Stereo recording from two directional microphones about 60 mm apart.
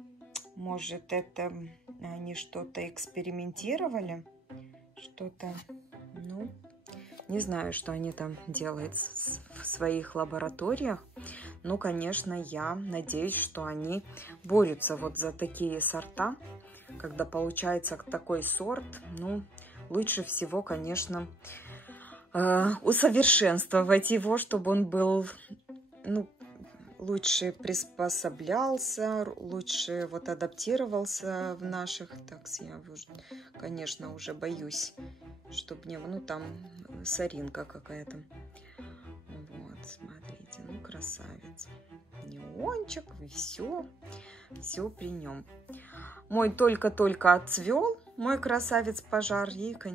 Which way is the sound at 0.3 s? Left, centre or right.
Centre.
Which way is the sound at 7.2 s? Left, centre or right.
Left.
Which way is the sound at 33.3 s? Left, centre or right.
Centre.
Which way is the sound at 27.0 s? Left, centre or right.
Centre.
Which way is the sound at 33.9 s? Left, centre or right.
Centre.